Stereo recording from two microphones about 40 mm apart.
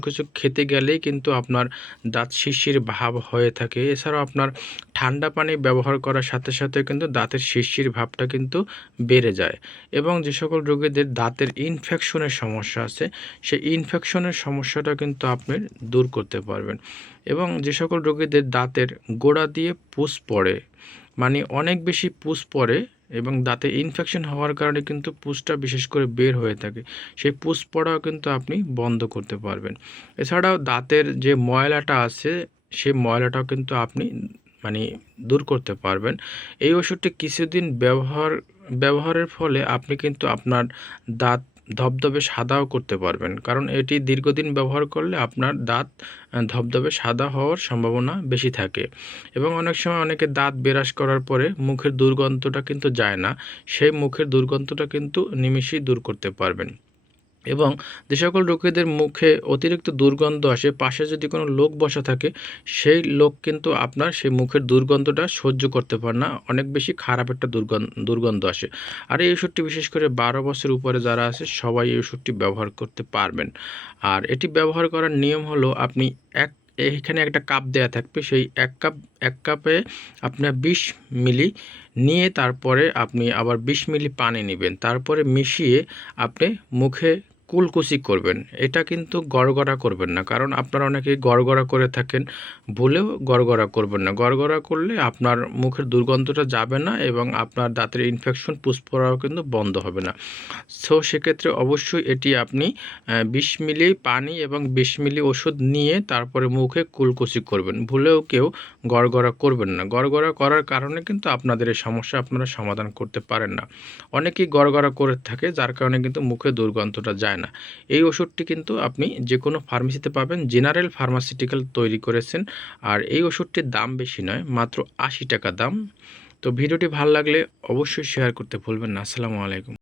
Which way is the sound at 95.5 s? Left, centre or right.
Right.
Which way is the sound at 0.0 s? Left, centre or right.
Right.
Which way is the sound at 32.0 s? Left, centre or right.
Right.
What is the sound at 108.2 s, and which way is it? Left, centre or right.
Speech, right.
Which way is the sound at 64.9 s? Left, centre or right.
Right.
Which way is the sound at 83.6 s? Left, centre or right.
Right.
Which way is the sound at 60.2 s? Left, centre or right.
Right.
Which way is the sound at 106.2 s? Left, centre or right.
Right.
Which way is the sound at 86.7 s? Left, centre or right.
Right.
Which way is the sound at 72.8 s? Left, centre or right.
Right.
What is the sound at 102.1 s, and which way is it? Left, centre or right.
Speech, right.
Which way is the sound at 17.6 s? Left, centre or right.
Right.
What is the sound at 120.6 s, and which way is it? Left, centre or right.
A man's voice, right.